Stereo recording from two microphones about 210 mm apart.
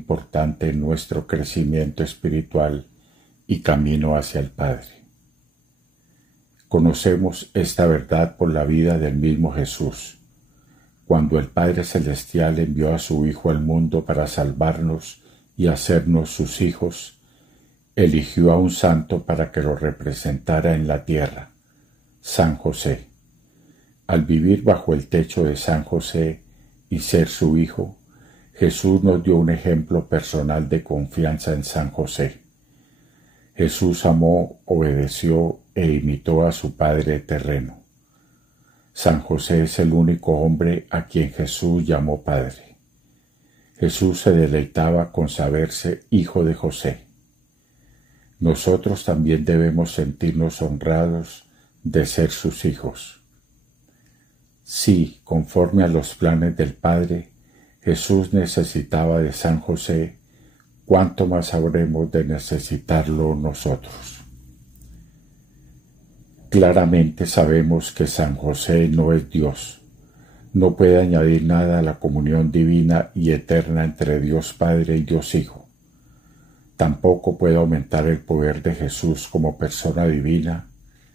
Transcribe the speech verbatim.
importante en nuestro crecimiento espiritual y camino hacia el Padre. Conocemos esta verdad por la vida del mismo Jesús, cuando el Padre Celestial envió a su Hijo al mundo para salvarnos y hacernos sus hijos. Eligió a un santo para que lo representara en la tierra, San José. Al vivir bajo el techo de San José y ser su hijo, Jesús nos dio un ejemplo personal de confianza en San José. Jesús amó, obedeció e imitó a su Padre terreno. San José es el único hombre a quien Jesús llamó Padre. Jesús se deleitaba con saberse hijo de José. Nosotros también debemos sentirnos honrados de ser sus hijos. Sí, conforme a los planes del Padre, Jesús necesitaba de San José, ¿cuánto más habremos de necesitarlo nosotros? Claramente sabemos que San José no es Dios, no puede añadir nada a la comunión divina y eterna entre Dios Padre y Dios Hijo. Tampoco puede aumentar el poder de Jesús como persona divina,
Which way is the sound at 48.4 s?
30° right (ahead or behind).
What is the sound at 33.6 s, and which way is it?
Speech, 30° right (ahead or behind).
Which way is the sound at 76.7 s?
30° right (ahead or behind).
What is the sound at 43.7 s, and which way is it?
Speech, 30° right (ahead or behind).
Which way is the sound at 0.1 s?
25° right (ahead or behind).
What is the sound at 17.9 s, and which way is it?
Speech, 30° right (ahead or behind).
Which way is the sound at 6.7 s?
30° right (ahead or behind).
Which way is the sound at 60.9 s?
30° right (ahead or behind).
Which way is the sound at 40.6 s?
25° right (ahead or behind).